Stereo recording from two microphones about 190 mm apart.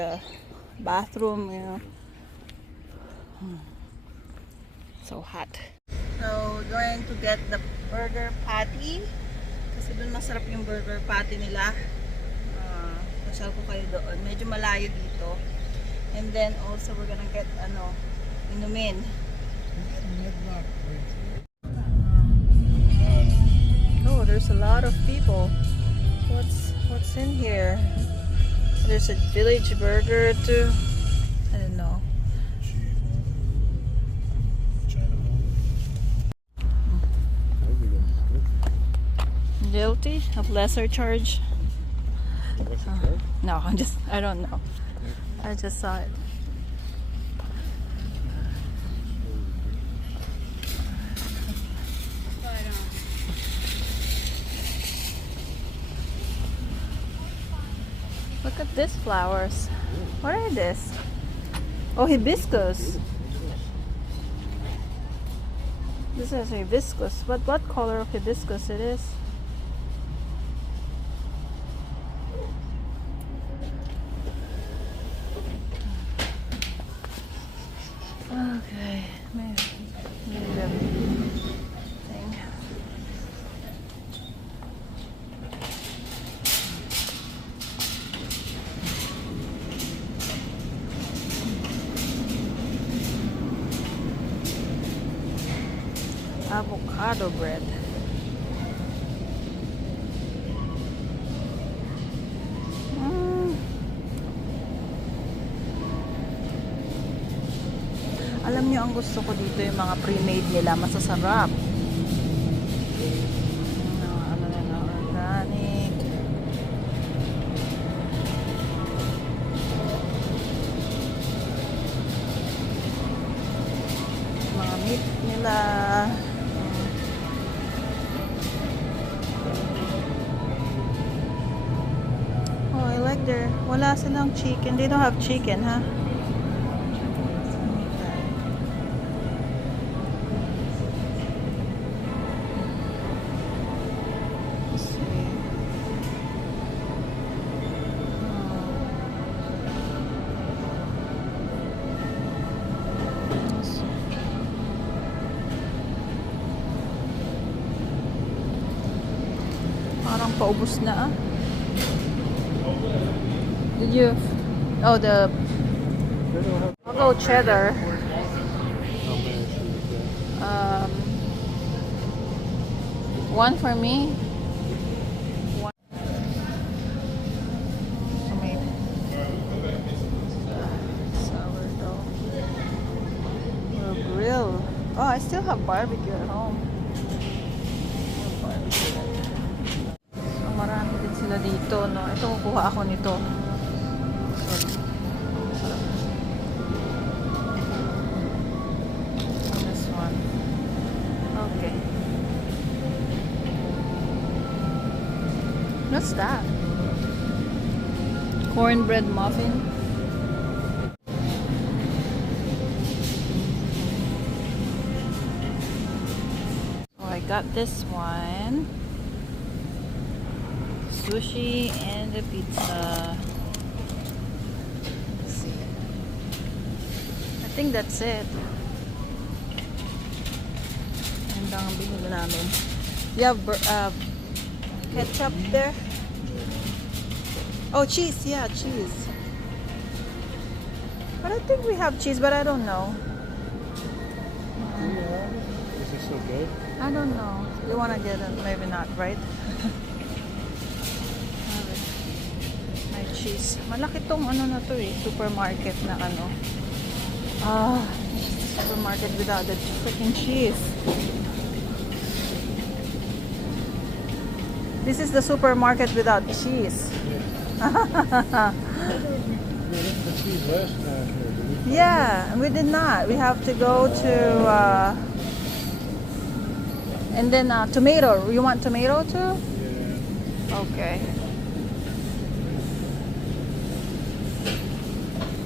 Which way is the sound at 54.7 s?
50° left (ahead or behind).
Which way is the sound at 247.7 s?
10° right (ahead or behind).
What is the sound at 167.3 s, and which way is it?
Speech, 10° left (ahead or behind).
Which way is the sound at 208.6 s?
5° left (ahead or behind).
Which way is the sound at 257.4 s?
10° left (ahead or behind).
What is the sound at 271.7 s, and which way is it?
Speech, 10° left (ahead or behind).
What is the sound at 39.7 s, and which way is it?
Speech, 5° left (ahead or behind).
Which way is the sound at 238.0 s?
25° left (ahead or behind).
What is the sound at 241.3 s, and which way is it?
Speech, 10° left (ahead or behind).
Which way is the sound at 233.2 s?
20° left (ahead or behind).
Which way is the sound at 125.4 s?
15° left (ahead or behind).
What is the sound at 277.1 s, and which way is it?
Speech, 20° left (ahead or behind).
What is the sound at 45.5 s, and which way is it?
Speech, 10° left (ahead or behind).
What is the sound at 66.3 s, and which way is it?
Speech, 15° left (ahead or behind).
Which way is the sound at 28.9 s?
15° left (ahead or behind).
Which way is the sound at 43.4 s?
5° left (ahead or behind).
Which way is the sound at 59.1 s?
15° left (ahead or behind).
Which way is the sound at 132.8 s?
20° left (ahead or behind).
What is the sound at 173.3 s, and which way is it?
Speech, 15° left (ahead or behind).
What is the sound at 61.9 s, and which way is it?
Speech, 10° left (ahead or behind).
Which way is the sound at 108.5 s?
15° left (ahead or behind).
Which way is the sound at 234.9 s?
25° left (ahead or behind).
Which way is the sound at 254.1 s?
10° left (ahead or behind).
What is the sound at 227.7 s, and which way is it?
Speech, 10° left (ahead or behind).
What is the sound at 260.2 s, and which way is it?
A woman's voice, 30° left (ahead or behind).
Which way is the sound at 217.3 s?
5° left (ahead or behind).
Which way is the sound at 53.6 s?
70° left (ahead or behind).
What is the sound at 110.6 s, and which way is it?
Speech, centre (ahead or behind).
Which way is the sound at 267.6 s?
5° left (ahead or behind).